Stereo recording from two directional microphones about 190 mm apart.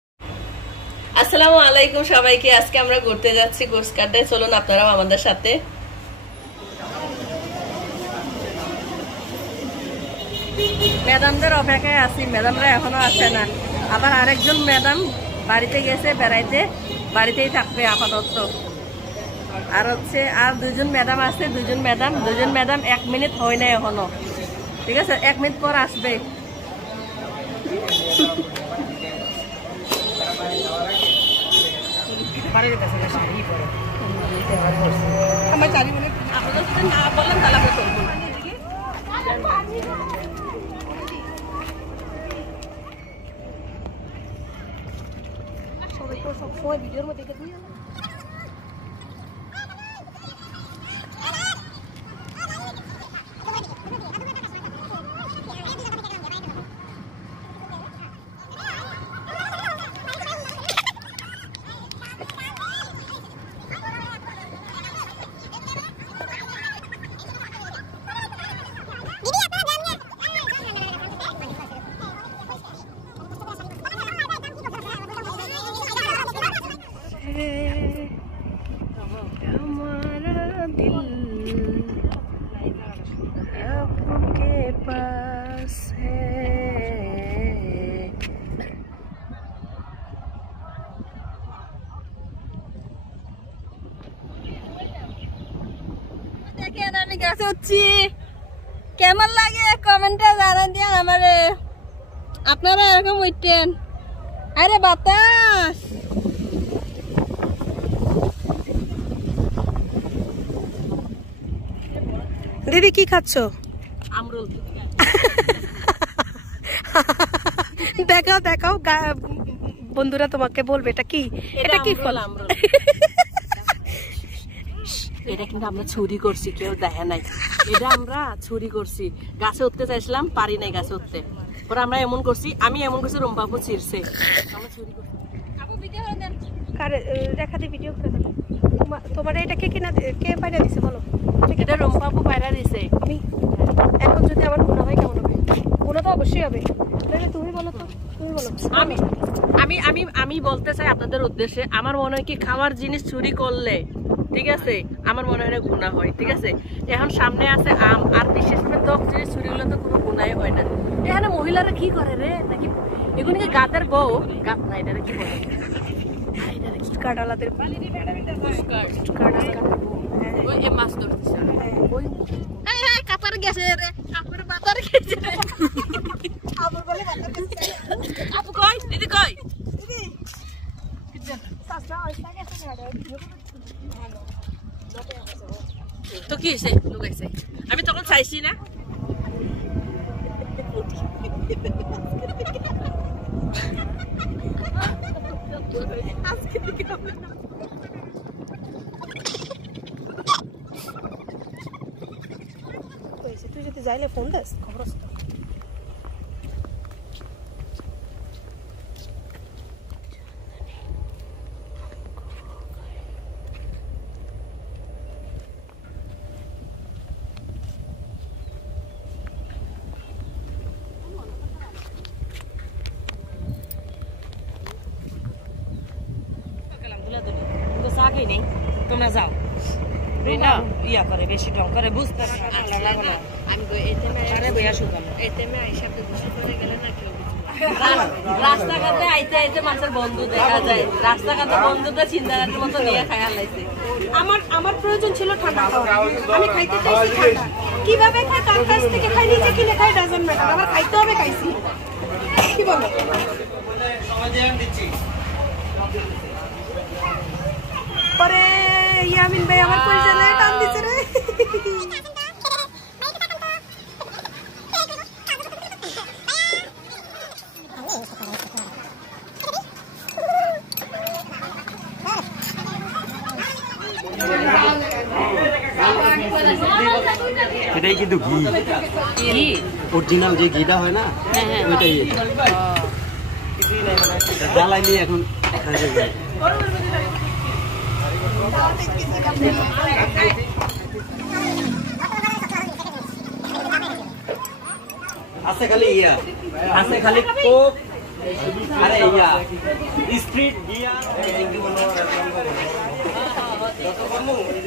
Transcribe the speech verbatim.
আসসালামু আলাইকুম সবাইকে। আজকে আমরা ঘুরতে যাচ্ছি গোস কাটায়, চলুন আপনারাও আমাদের সাথে। ম্যাডামদের অপেক্ষায় আছি, ম্যাডামরা এখনো আসে না। আবার আরেকজন ম্যাডাম বাড়িতে গেছে বেড়াইতে, বাড়িতেই থাকবে আপাতত। আর হচ্ছে আর দুজন ম্যাডাম আছে, দুজন ম্যাডাম দুজন ম্যাডাম এক মিনিট হয় না এখনো, ঠিক আছে? এক মিনিট পর আসবে। সবাই ভিডিওর মধ্যে দেখে দিয়ে কেমন লাগে কমেন্টে জানান দিয়ে আমারে। আপনারা এরকম উঠতেন। আরে বাতাস দিদি কি খাচ্ছ? আমরুল। দেখাও দেখাও, বন্ধুরা তোমাকে বলবে এটা কি, এটা কি ফল? আমরুল। এটা কিন্তু আমরা চুরি করছি, কেউ দেখে নাই। এটা আমরা চুরি করছি, গাছে উঠতে চাইছিলাম, পারি নাই গাছে উঠতে। পরে আমরা এমন করছি, আমি এমন করছি রুম্বাবু চিরছে, আমরা চুরি করছি। দেখা দি ভিডিও করে দেবো। তোমার এটা কে কিনা কে পায়রা দিছে বলো? এটা রুম্বাবু পায়রা দিছে। আমি এখন যদি আমার গুণা হয় কেমন হবে? গুণা তো অবশ্যই হবে। তুমি বলো তো, তুমি বলো। আমি আমি আমি আমি বলতে চাই আপনাদের উদ্দেশ্যে, আমার মনে হয় কি খাওয়ার জিনিস চুরি করলে, ঠিক আছে, আমার মনে হয় গুণা হয়, ঠিক আছে? এখন সামনে আছে আম, আর বিশেষভাবে ত্বক জিনিস চুরি করলে তো কোনো গুণাই হয় না। এখানে মহিলারা কি করে রে? নাকি এগুলো কি গাতের বউ? গাত না, এটা কি বলে? কাটালাদের মাছ ধরতেছে কাতার গেছে রে আপুর বাতার গেছে রে আপুর বলে বাতার গেছে আপু কই দিদি কই দিদি কিজন সাসা ওইটা গেছে গাড়ি ভালো লোকে আছে তো কি হইছে লোক আইছে আমি তখন চাইছি না আজকে থেকে হবে না কইছে তুই যদি যাইলে ফোন দাস খবর আছে আগে নেই তোমরা যাও রিনা ইয়া করে বেশি ঢং করে বুঝতে ভালো লাগে না আমি কই এতেমে আরে বইয়া শুকাম এতেমে আইসা তো বসে পড়ে গেল না কেউ রাস্তাঘাটে আইতে আইতে মানুষের বন্ধু দেখা যায় রাস্তাঘাটে বন্ধুদের চিন্তার মতো নিয়ে খায়া লাইছে আমার আমার প্রয়োজন ছিল ঠান্ডা আমি খাইতে চাইছি ঠান্ডা কিভাবে খাই কার কাছ থেকে খাই নিজে কিনে খাই ডাজন্ট ম্যাটার আমার খাইতে হবে খাইছি কি বলো সময় দিয়ে দিচ্ছি পরে ইয়ামিন ভাই আমার কই জানে টান দিছে রে এটাই কিন্তু ঘি ঘি অরিজিনাল যে ঘিটা হয় না ওইটাই কিছুই নাই মানে জ্বালাই নিয়ে এখন আছে খালি ইয়া আছে খালি কোক আরে ইয়া স্ট্রিট গিয়া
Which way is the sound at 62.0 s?
Centre (ahead or behind).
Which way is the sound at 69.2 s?
Centre (ahead or behind).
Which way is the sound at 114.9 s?
15° left (ahead or behind).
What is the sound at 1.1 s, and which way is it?
A woman's voice, 40° left (ahead or behind).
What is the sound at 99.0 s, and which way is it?
Speech, 10° left (ahead or behind).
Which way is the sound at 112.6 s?
15° left (ahead or behind).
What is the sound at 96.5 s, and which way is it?
Speech, centre (ahead or behind).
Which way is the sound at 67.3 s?
25° left (ahead or behind).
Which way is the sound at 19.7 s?
15° left (ahead or behind).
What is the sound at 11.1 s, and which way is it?
Speech, 15° left (ahead or behind).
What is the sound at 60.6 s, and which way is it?
Fowl, 5° left (ahead or behind).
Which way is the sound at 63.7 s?
15° left (ahead or behind).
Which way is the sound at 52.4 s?
30° left (ahead or behind).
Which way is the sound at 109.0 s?
Centre (ahead or behind).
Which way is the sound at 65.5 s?
25° left (ahead or behind).